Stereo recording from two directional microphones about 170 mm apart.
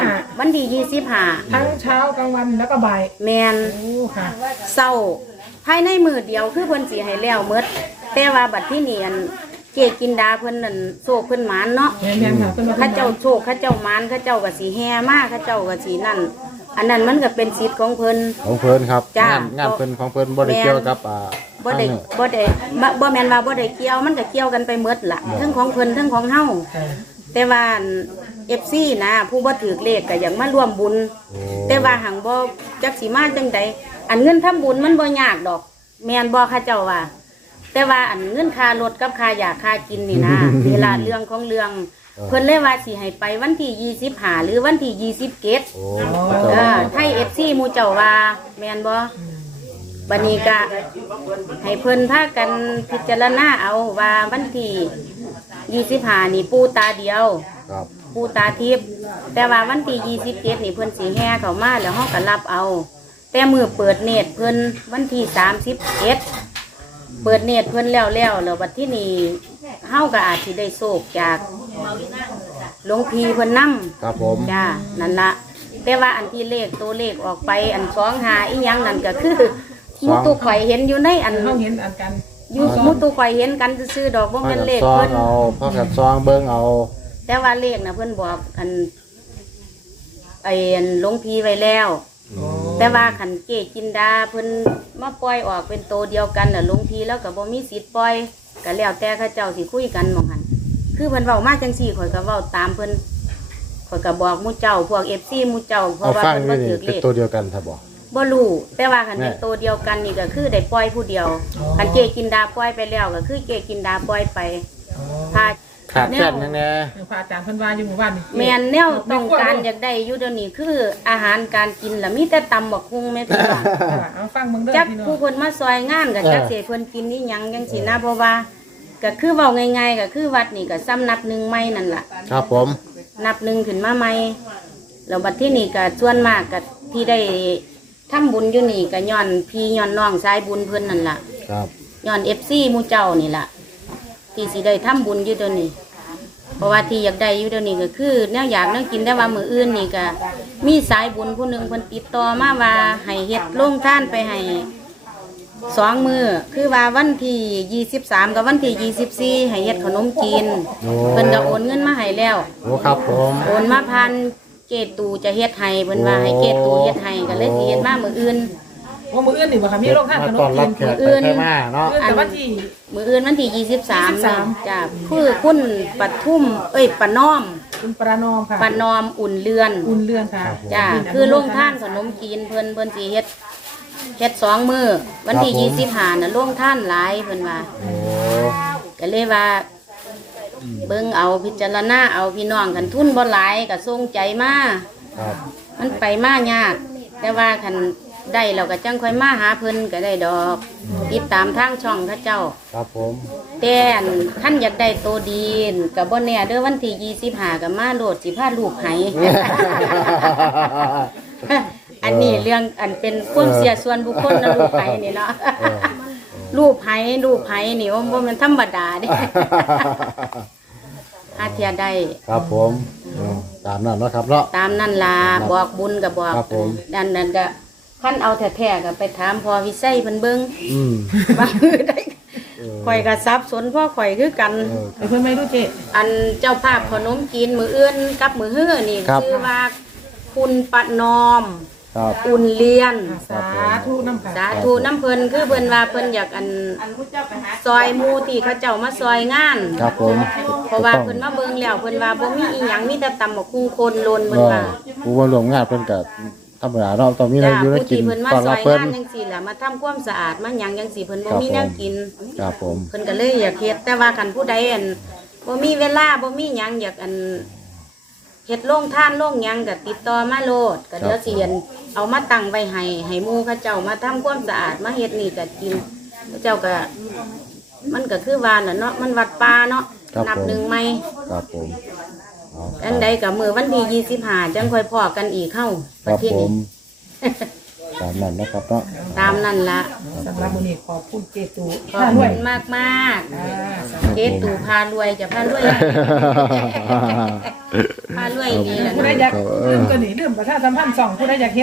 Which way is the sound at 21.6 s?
15° left (ahead or behind).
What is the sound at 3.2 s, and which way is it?
Speech, 15° left (ahead or behind).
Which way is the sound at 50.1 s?
15° left (ahead or behind).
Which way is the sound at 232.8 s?
5° left (ahead or behind).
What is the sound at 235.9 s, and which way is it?
A woman's voice, centre (ahead or behind).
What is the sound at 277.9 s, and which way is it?
Speech, 5° left (ahead or behind).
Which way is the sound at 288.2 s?
10° right (ahead or behind).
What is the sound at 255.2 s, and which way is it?
A woman's voice, centre (ahead or behind).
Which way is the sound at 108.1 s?
10° left (ahead or behind).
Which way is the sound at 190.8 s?
Centre (ahead or behind).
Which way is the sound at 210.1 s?
10° left (ahead or behind).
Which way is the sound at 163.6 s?
Centre (ahead or behind).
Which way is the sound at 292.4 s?
Centre (ahead or behind).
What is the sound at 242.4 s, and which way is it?
A woman's voice, 5° left (ahead or behind).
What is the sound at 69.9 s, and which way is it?
A woman's voice, 10° left (ahead or behind).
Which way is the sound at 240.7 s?
5° left (ahead or behind).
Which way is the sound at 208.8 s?
Centre (ahead or behind).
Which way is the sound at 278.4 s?
10° left (ahead or behind).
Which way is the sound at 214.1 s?
10° left (ahead or behind).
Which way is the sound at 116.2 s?
10° right (ahead or behind).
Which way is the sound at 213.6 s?
5° right (ahead or behind).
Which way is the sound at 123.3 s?
15° right (ahead or behind).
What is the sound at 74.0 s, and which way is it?
Speech, centre (ahead or behind).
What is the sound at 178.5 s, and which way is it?
A woman's voice, centre (ahead or behind).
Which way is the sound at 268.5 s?
5° left (ahead or behind).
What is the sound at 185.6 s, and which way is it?
Speech, centre (ahead or behind).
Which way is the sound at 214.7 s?
5° right (ahead or behind).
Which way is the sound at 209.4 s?
5° right (ahead or behind).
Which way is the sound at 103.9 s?
10° left (ahead or behind).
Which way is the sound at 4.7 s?
15° left (ahead or behind).